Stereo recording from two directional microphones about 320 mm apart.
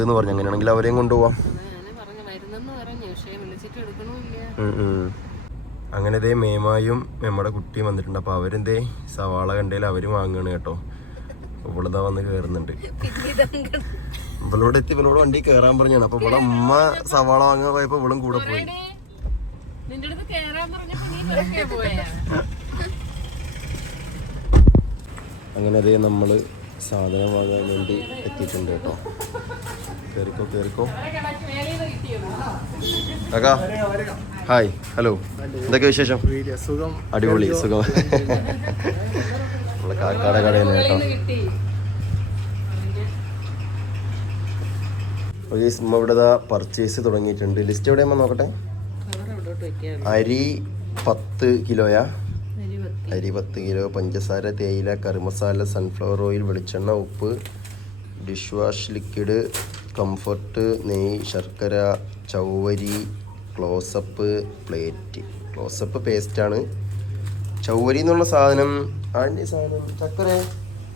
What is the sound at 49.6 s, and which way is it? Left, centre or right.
Speech, centre.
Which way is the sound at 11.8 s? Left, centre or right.
Centre.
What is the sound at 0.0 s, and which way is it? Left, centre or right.
A man's voice, centre.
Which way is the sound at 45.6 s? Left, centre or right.
Centre.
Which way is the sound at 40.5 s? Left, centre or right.
Centre.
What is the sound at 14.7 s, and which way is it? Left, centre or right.
Speech, centre.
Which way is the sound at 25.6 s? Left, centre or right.
Left.